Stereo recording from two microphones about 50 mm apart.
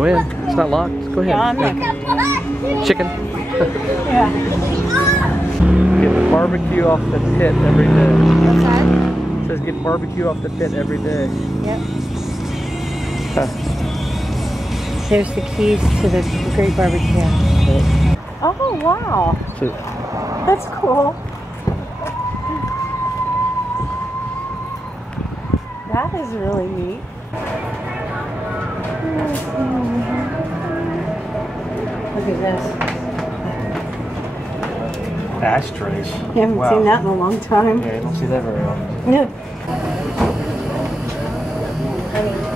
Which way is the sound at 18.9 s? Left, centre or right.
Left.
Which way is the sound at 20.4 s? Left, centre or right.
Left.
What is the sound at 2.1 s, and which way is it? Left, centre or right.
A child's voice, right.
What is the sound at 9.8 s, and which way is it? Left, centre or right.
Speech, left.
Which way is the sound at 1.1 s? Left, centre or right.
Centre.